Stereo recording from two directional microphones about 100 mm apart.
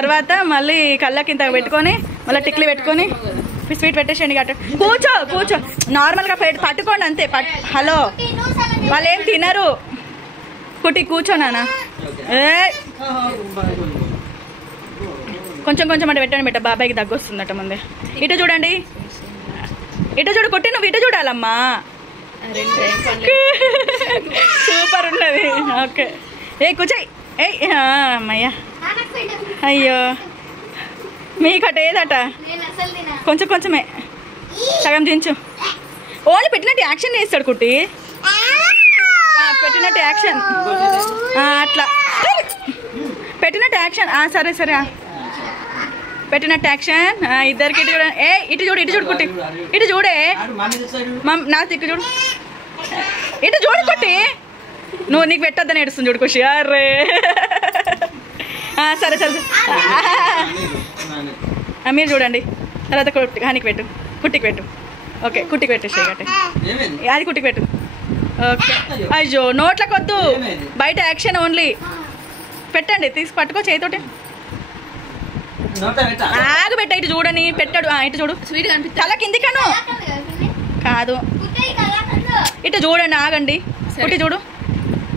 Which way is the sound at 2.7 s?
35° right (ahead or behind).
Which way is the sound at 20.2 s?
20° right (ahead or behind).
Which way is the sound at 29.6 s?
20° right (ahead or behind).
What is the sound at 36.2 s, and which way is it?
A woman's voice, centre (ahead or behind).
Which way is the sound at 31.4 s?
15° right (ahead or behind).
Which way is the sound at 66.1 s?
10° right (ahead or behind).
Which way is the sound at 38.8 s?
15° right (ahead or behind).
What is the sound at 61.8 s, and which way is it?
A woman's voice, 10° right (ahead or behind).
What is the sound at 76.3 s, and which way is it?
A woman's voice, 5° right (ahead or behind).